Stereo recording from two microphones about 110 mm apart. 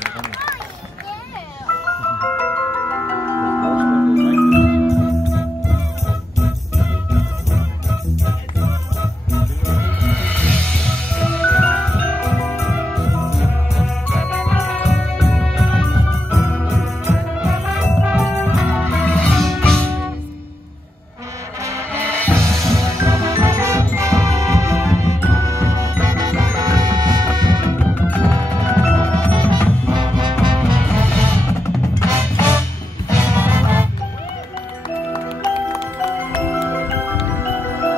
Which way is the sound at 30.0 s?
45° right (ahead or behind).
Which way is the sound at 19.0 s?
10° left (ahead or behind).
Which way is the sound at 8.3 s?
30° right (ahead or behind).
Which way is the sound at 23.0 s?
25° right (ahead or behind).